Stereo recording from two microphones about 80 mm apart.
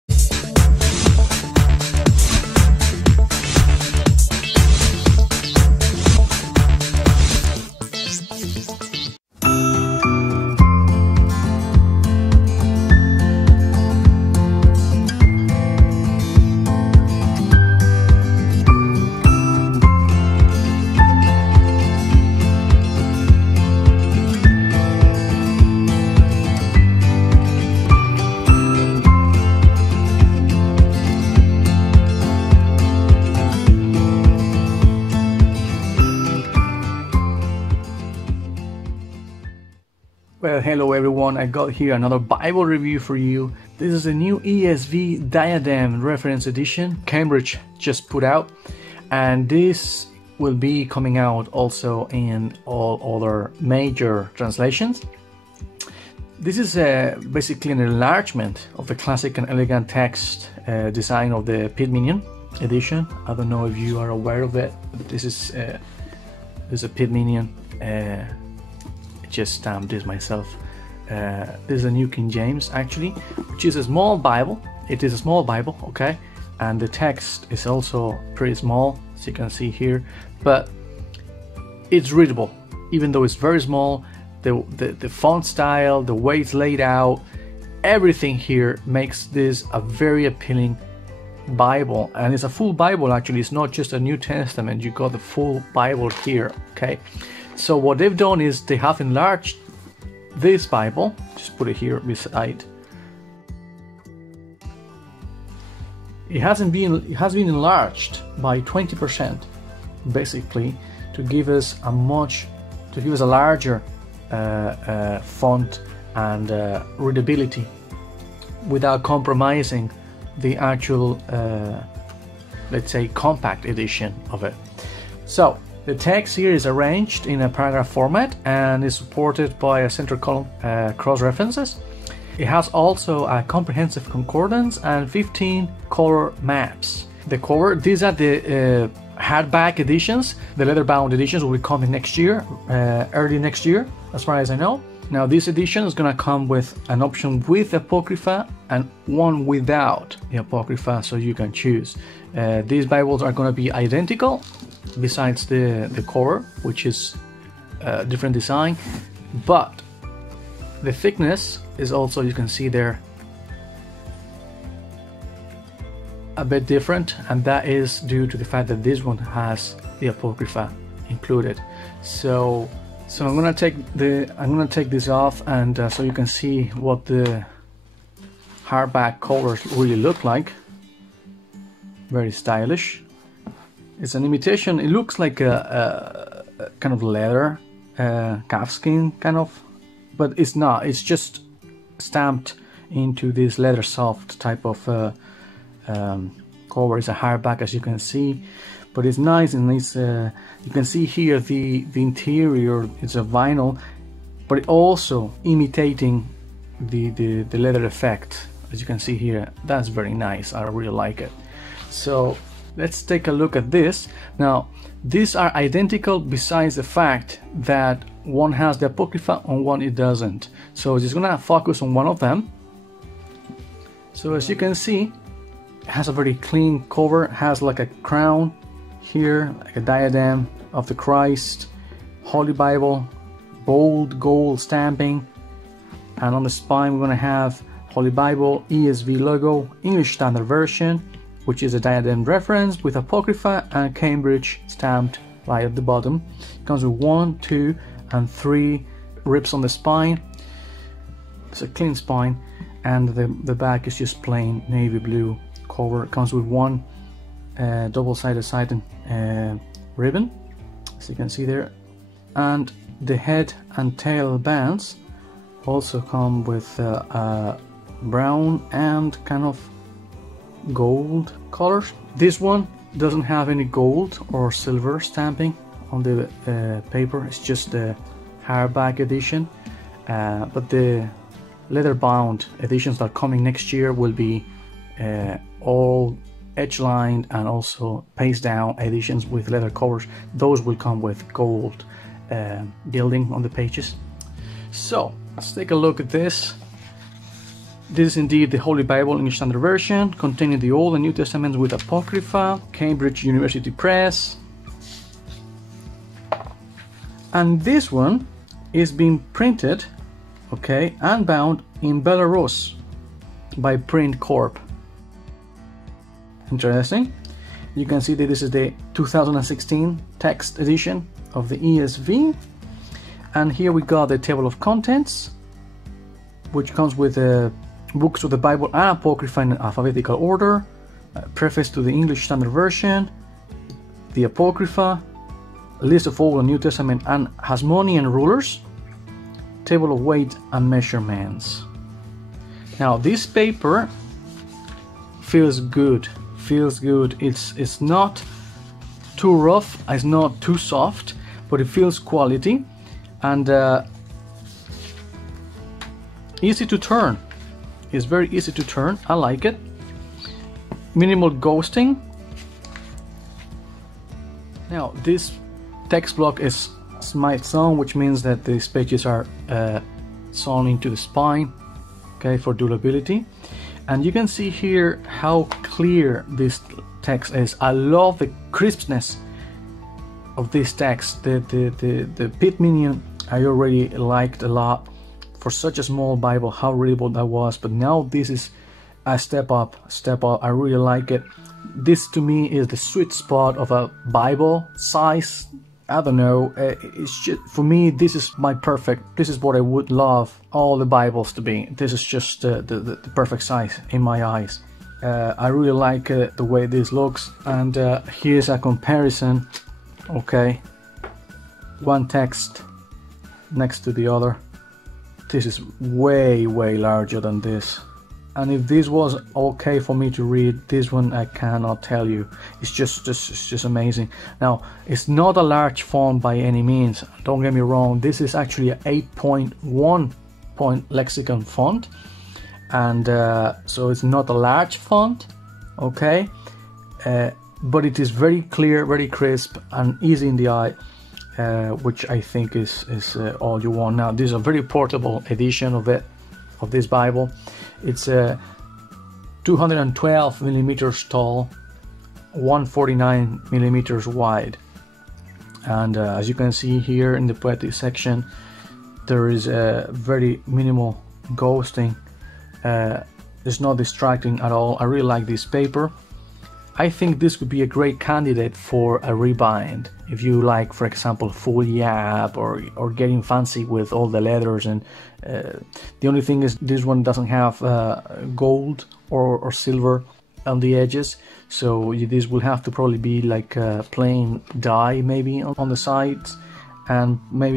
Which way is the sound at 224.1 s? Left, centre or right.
Right.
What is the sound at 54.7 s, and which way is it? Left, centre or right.
Speech, right.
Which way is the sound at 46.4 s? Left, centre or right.
Centre.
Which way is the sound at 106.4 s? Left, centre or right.
Right.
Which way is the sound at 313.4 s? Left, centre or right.
Right.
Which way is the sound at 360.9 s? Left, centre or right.
Centre.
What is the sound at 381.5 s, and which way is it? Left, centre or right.
Speech, right.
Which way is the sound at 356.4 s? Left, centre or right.
Centre.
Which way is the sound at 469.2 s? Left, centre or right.
Right.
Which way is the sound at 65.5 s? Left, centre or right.
Right.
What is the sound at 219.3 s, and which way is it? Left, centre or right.
Speech, centre.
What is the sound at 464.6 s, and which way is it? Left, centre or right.
Speech, centre.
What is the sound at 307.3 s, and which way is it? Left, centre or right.
Speech, right.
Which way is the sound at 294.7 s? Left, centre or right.
Centre.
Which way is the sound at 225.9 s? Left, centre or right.
Right.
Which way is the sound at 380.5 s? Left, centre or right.
Right.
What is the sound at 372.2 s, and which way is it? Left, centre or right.
Speech, centre.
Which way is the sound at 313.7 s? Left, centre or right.
Right.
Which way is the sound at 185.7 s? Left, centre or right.
Right.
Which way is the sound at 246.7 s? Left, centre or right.
Right.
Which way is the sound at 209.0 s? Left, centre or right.
Centre.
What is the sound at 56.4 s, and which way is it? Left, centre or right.
Speech, right.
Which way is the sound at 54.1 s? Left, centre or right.
Centre.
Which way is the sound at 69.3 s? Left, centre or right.
Right.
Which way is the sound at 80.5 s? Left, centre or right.
Centre.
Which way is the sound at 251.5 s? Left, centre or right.
Right.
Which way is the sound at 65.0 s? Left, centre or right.
Centre.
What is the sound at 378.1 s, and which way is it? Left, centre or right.
Speech, right.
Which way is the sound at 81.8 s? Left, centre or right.
Right.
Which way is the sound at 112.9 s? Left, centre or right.
Right.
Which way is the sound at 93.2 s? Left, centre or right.
Centre.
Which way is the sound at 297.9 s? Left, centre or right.
Centre.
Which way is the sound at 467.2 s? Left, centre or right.
Right.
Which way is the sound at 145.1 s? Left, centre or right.
Centre.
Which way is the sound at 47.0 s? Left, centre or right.
Centre.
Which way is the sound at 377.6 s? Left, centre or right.
Centre.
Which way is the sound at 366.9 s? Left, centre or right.
Right.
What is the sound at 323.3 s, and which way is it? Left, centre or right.
Speech, right.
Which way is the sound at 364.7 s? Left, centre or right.
Centre.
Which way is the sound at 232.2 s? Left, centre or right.
Right.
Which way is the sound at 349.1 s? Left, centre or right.
Centre.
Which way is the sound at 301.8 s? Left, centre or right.
Centre.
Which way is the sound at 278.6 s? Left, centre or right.
Right.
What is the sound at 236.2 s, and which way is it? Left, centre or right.
Speech, right.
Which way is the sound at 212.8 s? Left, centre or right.
Right.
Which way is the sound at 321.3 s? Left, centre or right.
Right.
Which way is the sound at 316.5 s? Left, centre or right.
Right.